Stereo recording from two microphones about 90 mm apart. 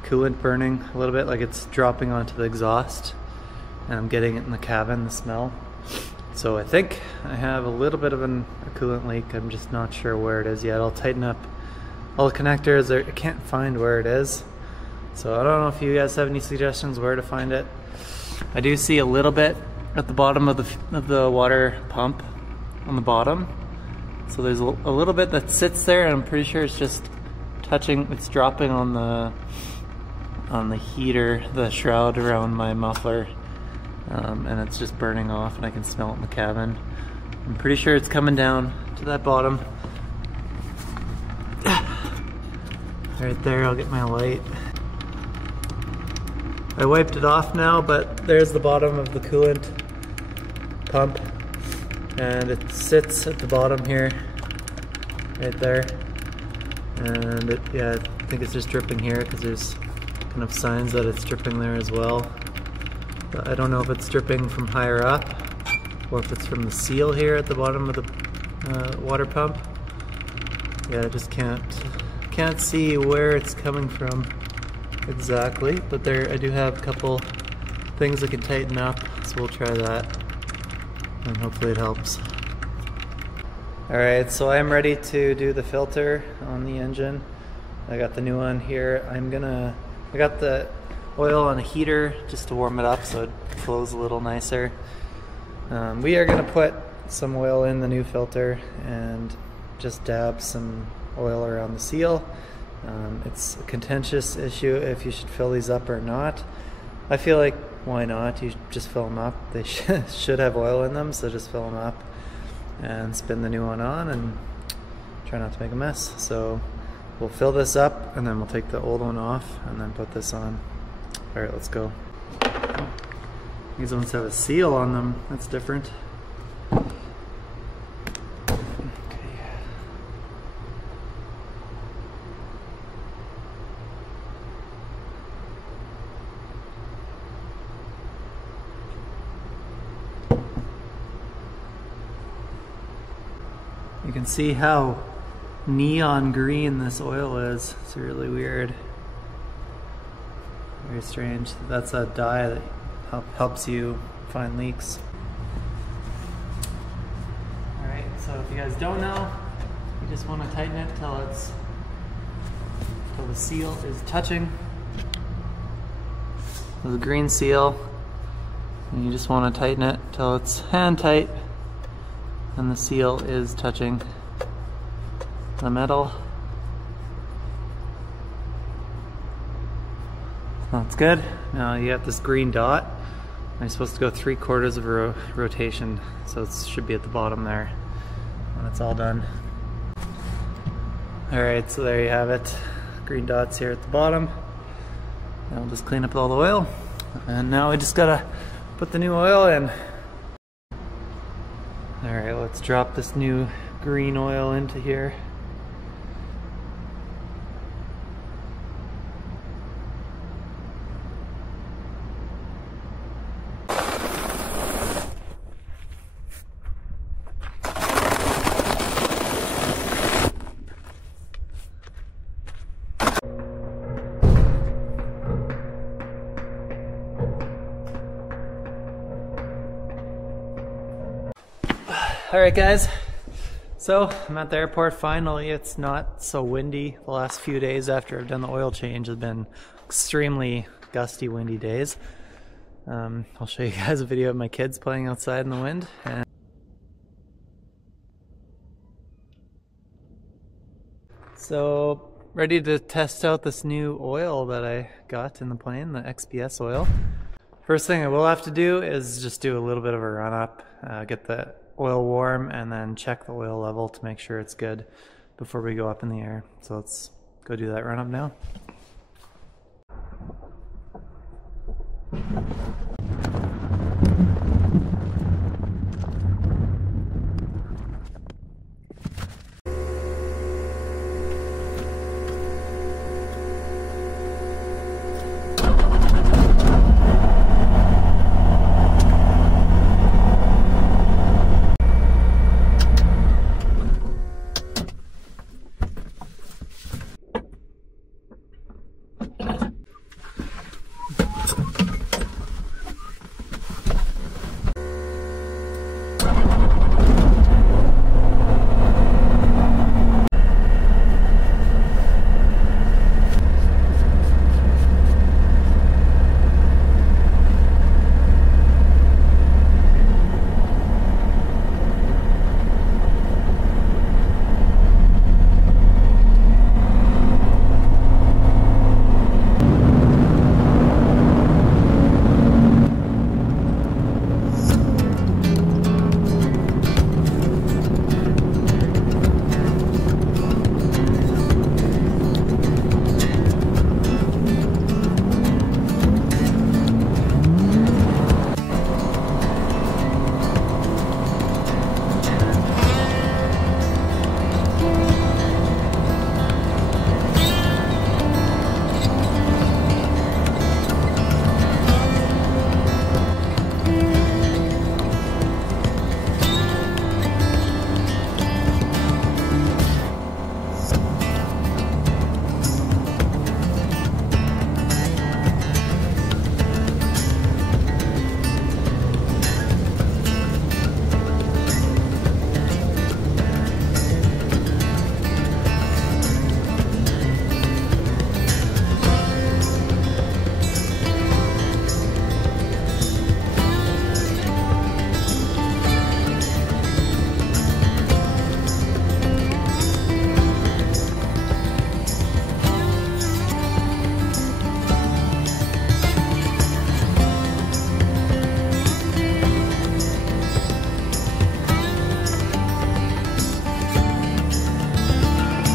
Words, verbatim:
coolant burning a little bit, like it's dropping onto the exhaust, and I'm getting it in the cabin, the smell. So I think I have a little bit of an, a coolant leak. I'm just not sure where it is yet. I'll tighten up all the connectors. I can't find where it is. So I don't know if you guys have any suggestions where to find it. I do see a little bit at the bottom of the, of the water pump on the bottom. So there's a little bit that sits there, and I'm pretty sure it's just touching, it's dropping on the on the heater, the shroud around my muffler, um, and it's just burning off, and I can smell it in the cabin. I'm pretty sure it's coming down to that bottom. Right there, I'll get my light. I wiped it off now, but there's the bottom of the coolant pump, and it sits at the bottom here, right there. And it, yeah, I think it's just dripping here because there's kind of signs that it's dripping there as well. But I don't know if it's dripping from higher up or if it's from the seal here at the bottom of the uh, water pump. Yeah, I just can't can't see where it's coming from exactly, but there I do have a couple things I can tighten up, so we'll try that and hopefully it helps. Alright, so I'm ready to do the filter on the engine. I got the new one here. I'm gonna, I got the oil on a heater just to warm it up so it flows a little nicer. Um, we are gonna put some oil in the new filter and just dab some oil around the seal. Um, it's a contentious issue if you should fill these up or not. I feel like why not? You just fill them up. They sh should have oil in them, so just fill them up and spin the new one on and try not to make a mess. So we'll fill this up and then we'll take the old one off and then put this on. Alright, let's go. These ones have a seal on them. That's different. You can see how neon green this oil is. It's really weird. Very strange. That's a dye that help, helps you find leaks. Alright, so if you guys don't know, you just want to tighten it till it's till the seal is touching the green seal. And you just want to tighten it till it's hand tight and the seal is touching the metal. That's good. Now you have this green dot. I'm supposed to go three quarters of a ro rotation, so it should be at the bottom there when it's all done. Alright, so there you have it. Green dots here at the bottom. I'll just clean up all the oil. And now we just gotta put the new oil in. Alright, let's drop this new green oil into here. Alright guys, so I'm at the airport finally. It's not so windy. The last few days after I've done the oil change have been extremely gusty, windy days. Um, I'll show you guys a video of my kids playing outside in the wind. And so, ready to test out this new oil that I got in the plane, the X P S oil. First thing I will have to do is just do a little bit of a run up, uh, get the oil warm, and then check the oil level to make sure it's good before we go up in the air. So let's go do that run up now.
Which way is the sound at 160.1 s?
15° left (ahead or behind).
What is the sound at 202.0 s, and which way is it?
Speech, 10° right (ahead or behind).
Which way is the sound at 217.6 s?
Centre (ahead or behind).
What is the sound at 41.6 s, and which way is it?
Gasp, 15° left (ahead or behind).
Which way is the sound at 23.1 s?
20° left (ahead or behind).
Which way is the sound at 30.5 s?
15° left (ahead or behind).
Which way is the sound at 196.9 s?
40° left (ahead or behind).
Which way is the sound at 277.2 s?
Centre (ahead or behind).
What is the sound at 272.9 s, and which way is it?
Wind noise, 5° left (ahead or behind).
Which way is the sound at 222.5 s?
10° left (ahead or behind).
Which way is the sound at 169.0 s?
10° right (ahead or behind).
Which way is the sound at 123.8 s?
10° left (ahead or behind).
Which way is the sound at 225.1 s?
5° left (ahead or behind).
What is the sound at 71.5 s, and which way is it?
Music, 55° right (ahead or behind).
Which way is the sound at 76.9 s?
55° right (ahead or behind).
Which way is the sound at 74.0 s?
Centre (ahead or behind).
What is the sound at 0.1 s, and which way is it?
Speech, 10° left (ahead or behind).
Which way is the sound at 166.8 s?
5° right (ahead or behind).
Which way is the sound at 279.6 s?
30° left (ahead or behind).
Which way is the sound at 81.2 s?
60° right (ahead or behind).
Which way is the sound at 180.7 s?
20° right (ahead or behind).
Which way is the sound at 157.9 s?
15° left (ahead or behind).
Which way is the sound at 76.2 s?
5° right (ahead or behind).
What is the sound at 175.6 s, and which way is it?
Speech, 10° right (ahead or behind).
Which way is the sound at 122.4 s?
Centre (ahead or behind).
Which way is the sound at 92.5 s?
Centre (ahead or behind).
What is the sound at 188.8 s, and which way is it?
Speech, centre (ahead or behind).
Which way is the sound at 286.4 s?
35° left (ahead or behind).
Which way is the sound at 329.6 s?
Centre (ahead or behind).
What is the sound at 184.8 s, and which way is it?
Speech, 5° right (ahead or behind).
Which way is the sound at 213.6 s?
5° right (ahead or behind).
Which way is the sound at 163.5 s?
20° left (ahead or behind).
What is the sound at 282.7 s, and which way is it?
Music, 20° left (ahead or behind).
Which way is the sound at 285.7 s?
40° left (ahead or behind).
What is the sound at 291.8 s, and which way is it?
Vehicle, 10° left (ahead or behind).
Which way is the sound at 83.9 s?
Centre (ahead or behind).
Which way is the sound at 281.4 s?
15° left (ahead or behind).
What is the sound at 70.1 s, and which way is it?
Vehicle, 55° right (ahead or behind).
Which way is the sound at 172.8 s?
10° right (ahead or behind).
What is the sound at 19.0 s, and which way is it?
A man's voice, 15° left (ahead or behind).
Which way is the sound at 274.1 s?
5° left (ahead or behind).